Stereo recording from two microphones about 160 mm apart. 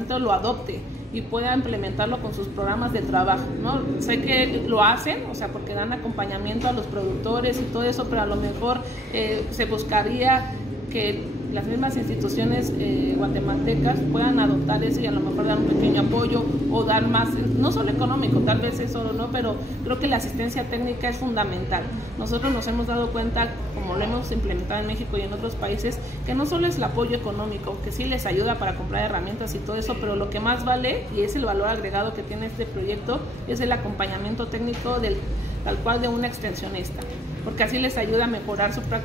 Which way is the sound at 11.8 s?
20° right (ahead or behind).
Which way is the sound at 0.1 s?
15° right (ahead or behind).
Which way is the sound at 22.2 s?
15° right (ahead or behind).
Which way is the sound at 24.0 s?
15° right (ahead or behind).